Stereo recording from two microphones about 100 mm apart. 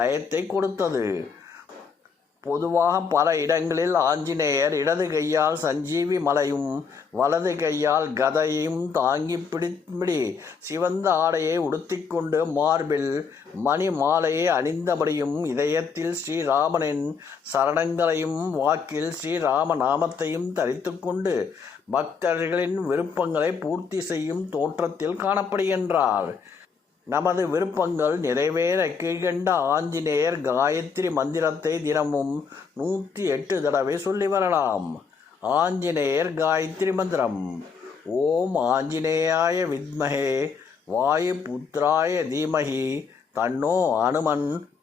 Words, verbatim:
பயத்தை கொடுத்தது. பொதுவாக பல இடங்களில் ஆஞ்சநேயர் இடது கையால் சஞ்சீவி மலையும் வலது கையால் கதையும் தாங்கி பிடிப்படி சிவந்த ஆடையை உடுத்திக்கொண்டு மார்பில் மணி மாலையை அணிந்தபடியும் இதயத்தில் ஸ்ரீராமனின் சரணங்களையும் வாக்கில் ஸ்ரீராம நாமத்தையும் தரித்து கொண்டு பக்தர்களின் விருப்பங்களை பூர்த்தி செய்யும் தோற்றத்தில் காணப்படுகின்றார். நமது விருப்பங்கள் நிறைவேற கீழ்கண்ட ஆஞ்சநேயர் காயத்ரி மந்திரத்தை தினமும் நூற்றி எட்டு தடவை சொல்லி வரலாம். ஆஞ்சநேயர் காயத்ரி மந்திரம். ஓம் ஆஞ்சநேயாய வித்மஹே வாயு புத்ராய தீமஹி தன்னோ அனுமன்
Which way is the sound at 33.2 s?
25° right (ahead or behind).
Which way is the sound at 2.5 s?
25° right (ahead or behind).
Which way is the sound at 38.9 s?
30° right (ahead or behind).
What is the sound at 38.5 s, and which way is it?
Speech, 15° right (ahead or behind).